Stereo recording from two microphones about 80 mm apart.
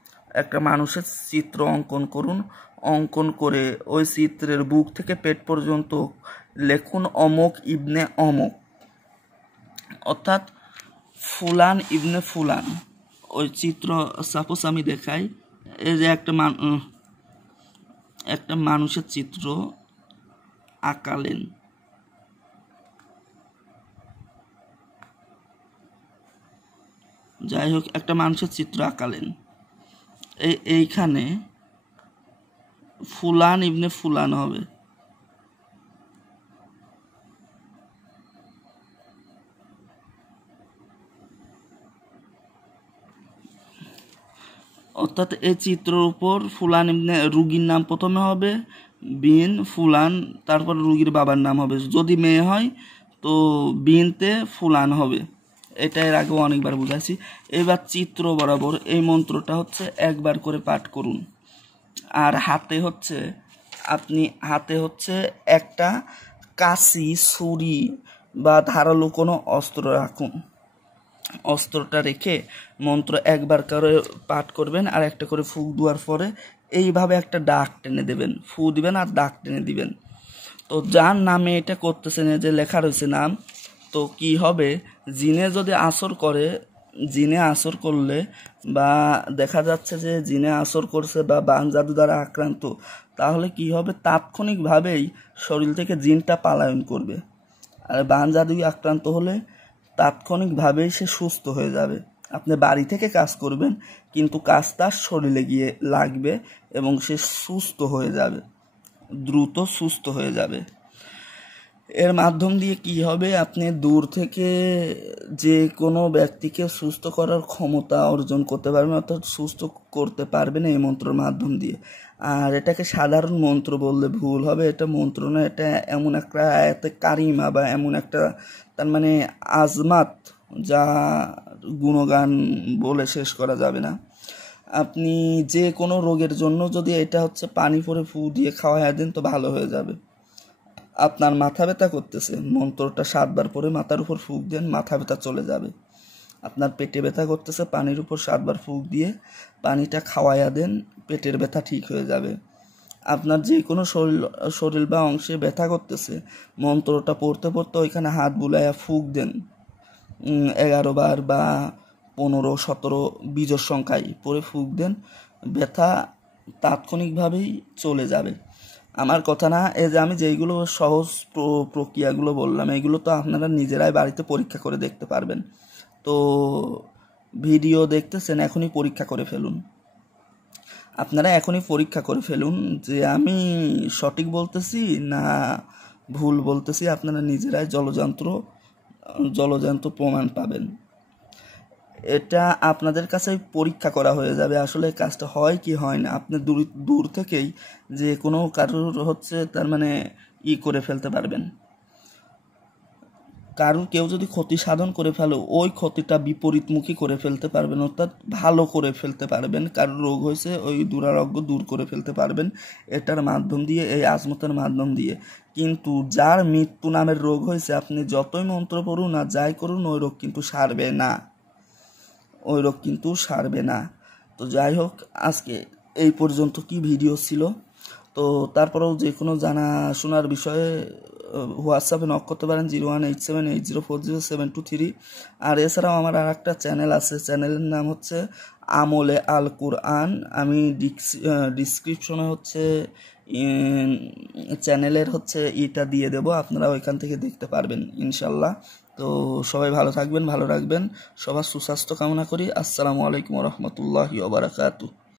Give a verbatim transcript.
একটা মানুষের চিত্র অঙ্কন করুন। অঙ্কন করে ওই চিত্রের বুক থেকে পেট পর্যন্ত লেখুন অমুক ইবনে অমুক, অর্থাৎ ফুলান ইবনে ফুলান। ওই চিত্র সাপোজ আমি দেখাই, এই যে একটা মান একটা মানুষের চিত্র আঁকালেন, যাই হোক একটা মানুষের চিত্র আঁকালেন, এই এইখানে ফুলান ইবনে ফুলান হবে। অর্থাৎ এই চিত্রের উপর ফুলান ইবনে রুগীর নাম প্রথমে হবে, বিন ফুলান, তারপর রুগীর বাবার নাম হবে। যদি মেয়ে হয় তো বিনতে ফুলান হবে। এটা এর আগেও অনেকবার বুঝাইছি। এবার চিত্র বরাবর এই মন্ত্রটা হচ্ছে একবার করে পাঠ করুন। আর হাতে হচ্ছে আপনি হাতে হচ্ছে একটা কাঁচি, ছুরি বা ধারালো কোনো অস্ত্র রাখুন। অস্ত্রটা রেখে মন্ত্র একবার করে পাঠ করবেন, আর একটা করে ফুঁক দেওয়ার পরে এইভাবে একটা ডাক টেনে দেবেন, ফু দিবেন আর ডাক টেনে দিবেন। তো যার নামে এটা করতেছেন, যে লেখা রয়েছে নাম, তো কি হবে, জিনে যদি আসর করে, জিনে আসর করলে বা দেখা যাচ্ছে যে জিনে আসর করছে বা বান জাদু দ্বারা আক্রান্ত, তাহলে কি হবে, তাৎক্ষণিকভাবেই শরীর থেকে জিনটা পালায়ন করবে। আর বান জাদু আক্রান্ত হলে তাৎক্ষণিকভাবেই সে সুস্থ হয়ে যাবে। আপনি বাড়ি থেকে কাজ করবেন, কিন্তু কাজ তার শরীরে গিয়ে লাগবে এবং সে সুস্থ হয়ে যাবে, দ্রুত সুস্থ হয়ে যাবে। এর মাধ্যম দিয়ে কি হবে, আপনি দূর থেকে যে কোনো ব্যক্তিকে সুস্থ করার ক্ষমতা অর্জন করতে পারবেন, অর্থাৎ সুস্থ করতে পারবেন এই মন্ত্রের মাধ্যম দিয়ে। আর এটাকে সাধারণ মন্ত্র বললে ভুল হবে, এটা মন্ত্র না, এটা এমন একটা আয়াতে কারিমা বা এমন একটা তার মানে আজমাত, যা গুণগান বলে শেষ করা যাবে না। আপনি যে কোনো রোগের জন্য যদি এটা হচ্ছে পানি পরে ফু দিয়ে খাওয়াইয়া দেন তো ভালো হয়ে যাবে। আপনার মাথা ব্যথা করতেছে, মন্ত্রটা সাতবার পরে মাথার উপর ফুঁক দেন, মাথা ব্যথা চলে যাবে। আপনার পেটে ব্যথা করতেছে, পানির উপর সাতবার ফুঁক দিয়ে পানিটা খাওয়াইয়া দেন, পেটের ব্যথা ঠিক হয়ে যাবে। আপনার যে কোনো শরীর শরীর বা অংশে ব্যথা করতেছে, মন্ত্রটা পড়তে পড়তে ওইখানে হাত বুলাইয়া ফুঁক দেন এগারো বার বা পনেরো সতেরো বীজের সংখ্যায় পরে ফুঁক দেন, ব্যথা তাৎক্ষণিকভাবেই চলে যাবে। আমার কথা না, এই যে আমি যেইগুলো সহজ প্রক্রিয়াগুলো বললাম, এইগুলো তো আপনারা নিজেরাই বাড়িতে পরীক্ষা করে দেখতে পারবেন। তো ভিডিও দেখতেছেন, এখনই পরীক্ষা করে ফেলুন, আপনারা এখনই পরীক্ষা করে ফেলুন যে আমি সঠিক বলতেছি না ভুল বলতেছি। আপনারা নিজেরাই জলযন্ত্র জলযন্ত্র প্রমাণ পাবেন। এটা আপনাদের কাছে পরীক্ষা করা হয়ে যাবে আসলে কাজটা হয় কি হয় না। আপনি দূর দূর থেকেই যে কোনো কারুর হচ্ছে তার মানে ই করে ফেলতে পারবেন। কারুর কেউ যদি ক্ষতি সাধন করে ফেলো, ওই ক্ষতিটা বিপরীতমুখী করে ফেলতে পারবেন, অর্থাৎ ভালো করে ফেলতে পারবেন। কারুর রোগ হয়েছে, ওই দুরারোগ্য দূর করে ফেলতে পারবেন এটার মাধ্যম দিয়ে, এই আজমতের মাধ্যম দিয়ে। কিন্তু যার মৃত্যু নামের রোগ হয়েছে, আপনি যতই মন্ত্র পড়ুন আর যাই করুন, ওই রোগ কিন্তু সারবে না, ওই রোগ কিন্তু সারবে না। তো যাই হোক, আজকে এই পর্যন্ত কি ভিডিও ছিল। তো তারপরেও যে কোনো জানা শোনার বিষয়ে হোয়াটসঅ্যাপে নক করতে পারেন zero one eight seven eight zero four zero seven two three. আর এছাড়াও আমার আর একটা চ্যানেল আছে, চ্যানেলের নাম হচ্ছে আমলে আল কুরআন। আমি ডিসক্রিপশনে হচ্ছে চ্যানেলের হচ্ছে ইটা দিয়ে দেব, আপনারা ওইখান থেকে দেখতে পারবেন ইনশাল্লাহ। তো সবাই ভালো থাকবেন, ভালো রাখবেন, সবার সুস্বাস্থ্য কামনা করি। আসসালামু আলাইকুম ওয়া রাহমাতুল্লাহি ওয়া বারাকাতুহু।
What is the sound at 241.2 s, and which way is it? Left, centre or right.
Speech, left.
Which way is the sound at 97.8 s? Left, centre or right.
Left.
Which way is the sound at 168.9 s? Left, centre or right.
Left.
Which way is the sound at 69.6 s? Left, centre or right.
Left.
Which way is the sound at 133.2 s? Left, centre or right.
Left.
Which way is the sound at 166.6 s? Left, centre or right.
Left.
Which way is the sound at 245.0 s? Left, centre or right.
Left.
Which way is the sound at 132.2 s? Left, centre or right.
Left.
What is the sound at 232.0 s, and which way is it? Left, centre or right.
Speech, left.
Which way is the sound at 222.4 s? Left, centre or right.
Left.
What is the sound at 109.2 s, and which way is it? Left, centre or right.
Speech, left.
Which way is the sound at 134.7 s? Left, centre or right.
Left.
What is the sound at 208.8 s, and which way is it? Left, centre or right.
Speech, left.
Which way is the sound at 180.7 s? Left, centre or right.
Left.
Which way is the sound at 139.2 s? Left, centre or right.
Left.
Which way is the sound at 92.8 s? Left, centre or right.
Left.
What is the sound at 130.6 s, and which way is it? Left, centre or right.
Speech, left.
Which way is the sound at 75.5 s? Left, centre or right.
Left.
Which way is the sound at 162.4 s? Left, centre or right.
Left.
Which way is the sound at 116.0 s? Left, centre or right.
Left.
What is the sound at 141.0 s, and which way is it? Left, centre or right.
Speech, left.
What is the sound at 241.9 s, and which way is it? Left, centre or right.
Speech, left.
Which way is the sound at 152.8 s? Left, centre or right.
Left.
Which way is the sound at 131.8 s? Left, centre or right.
Left.